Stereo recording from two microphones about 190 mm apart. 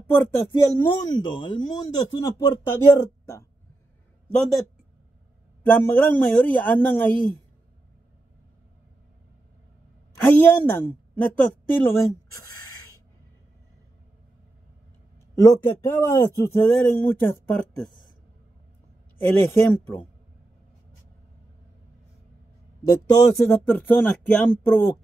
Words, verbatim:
puerta así al mundo. El mundo es una puerta abierta, donde la gran mayoría andan ahí. Ahí andan, en estos estilos, ven. Lo que acaba de suceder en muchas partes. El ejemplo de todas esas personas que han provocado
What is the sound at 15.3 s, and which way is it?
Speech, 15° left (ahead or behind).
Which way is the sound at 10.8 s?
10° left (ahead or behind).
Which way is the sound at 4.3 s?
5° left (ahead or behind).